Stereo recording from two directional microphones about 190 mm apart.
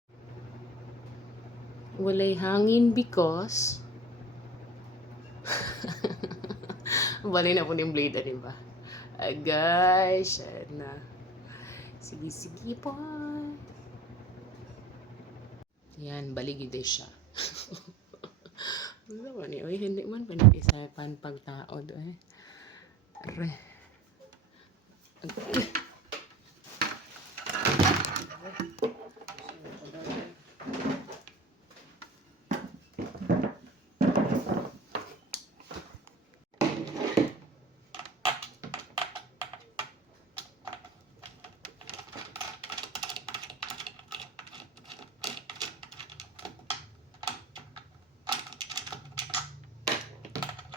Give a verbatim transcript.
Walay hangin because balay na po yung blade, di ba? Ah, guys, na. Sige, sige po. Yan, baligid siya. Ano ba niya? Uy, hindi man panitisapan pagtaod. Eh. Are. Okay.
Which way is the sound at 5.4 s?
15° left (ahead or behind).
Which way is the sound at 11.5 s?
15° left (ahead or behind).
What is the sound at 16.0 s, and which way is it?
Speech, 10° left (ahead or behind).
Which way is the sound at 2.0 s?
10° left (ahead or behind).